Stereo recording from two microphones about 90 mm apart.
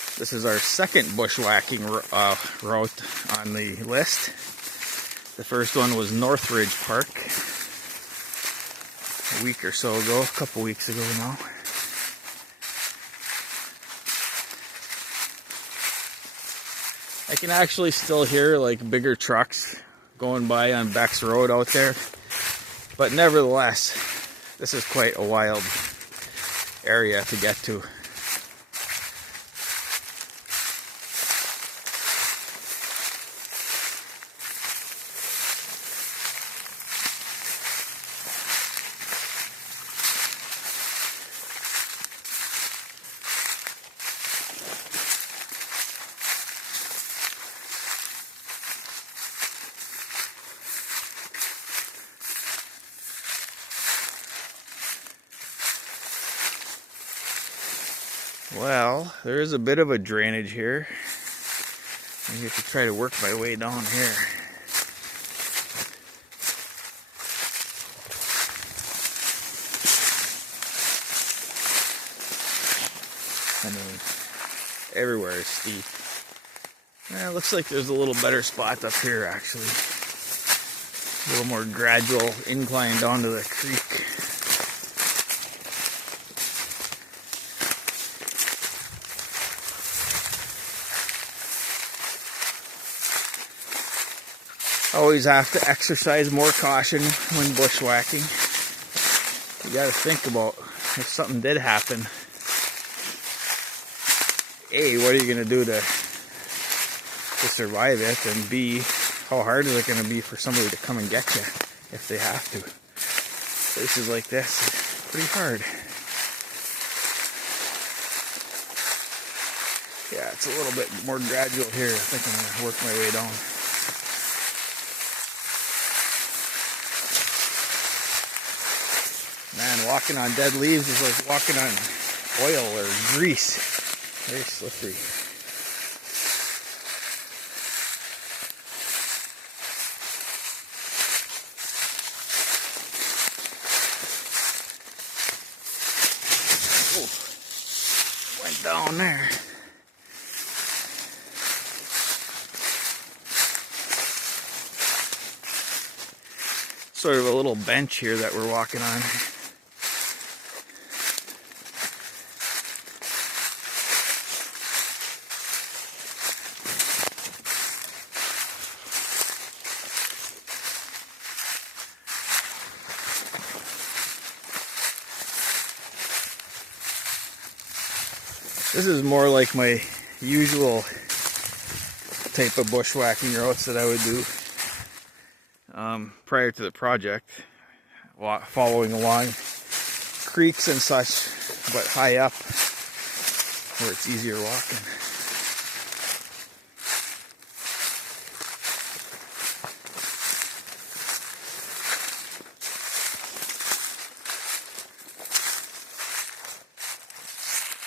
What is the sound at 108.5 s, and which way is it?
Speech, 15° right (ahead or behind).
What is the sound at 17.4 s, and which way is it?
Speech, 75° right (ahead or behind).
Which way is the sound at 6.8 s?
20° right (ahead or behind).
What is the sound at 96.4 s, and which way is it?
Speech, 30° right (ahead or behind).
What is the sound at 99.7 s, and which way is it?
Speech, 35° right (ahead or behind).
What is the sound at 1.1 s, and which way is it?
Speech, 55° right (ahead or behind).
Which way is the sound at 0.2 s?
35° right (ahead or behind).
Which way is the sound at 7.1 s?
30° right (ahead or behind).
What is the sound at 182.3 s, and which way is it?
Speech, 35° right (ahead or behind).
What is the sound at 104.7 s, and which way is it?
Speech, 35° right (ahead or behind).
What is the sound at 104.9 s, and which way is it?
Speech, 25° right (ahead or behind).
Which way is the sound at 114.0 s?
20° right (ahead or behind).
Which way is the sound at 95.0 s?
40° right (ahead or behind).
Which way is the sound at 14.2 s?
5° left (ahead or behind).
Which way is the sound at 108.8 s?
Centre (ahead or behind).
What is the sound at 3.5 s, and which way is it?
Speech, 30° right (ahead or behind).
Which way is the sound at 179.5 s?
30° right (ahead or behind).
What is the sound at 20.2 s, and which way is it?
Speech, 70° right (ahead or behind).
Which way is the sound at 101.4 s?
20° right (ahead or behind).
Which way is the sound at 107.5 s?
30° right (ahead or behind).